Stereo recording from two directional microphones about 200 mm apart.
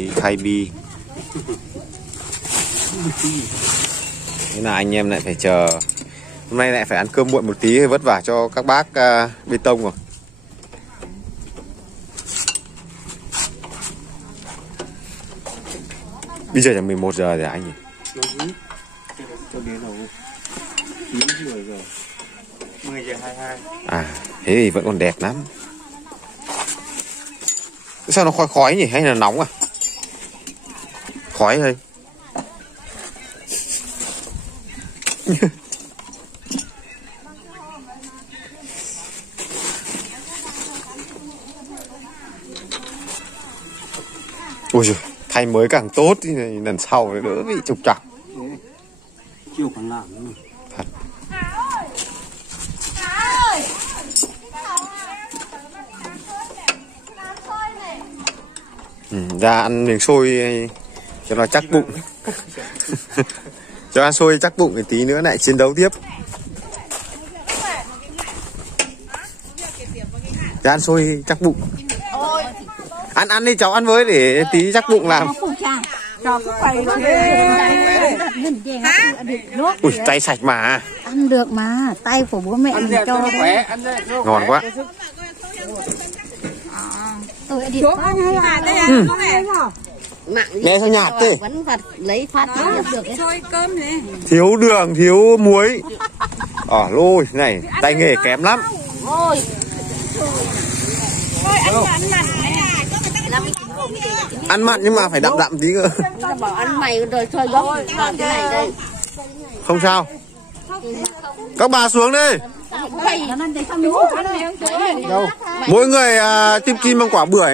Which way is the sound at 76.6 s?
25° right (ahead or behind).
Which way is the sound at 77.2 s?
45° right (ahead or behind).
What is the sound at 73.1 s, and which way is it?
Speech, 10° left (ahead or behind).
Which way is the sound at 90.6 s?
20° left (ahead or behind).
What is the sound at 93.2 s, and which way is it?
Speech, 60° left (ahead or behind).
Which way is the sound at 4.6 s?
5° left (ahead or behind).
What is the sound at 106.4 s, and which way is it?
Speech, 5° right (ahead or behind).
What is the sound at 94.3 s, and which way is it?
Speech, 10° left (ahead or behind).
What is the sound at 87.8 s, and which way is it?
Speech, 50° right (ahead or behind).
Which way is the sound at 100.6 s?
50° left (ahead or behind).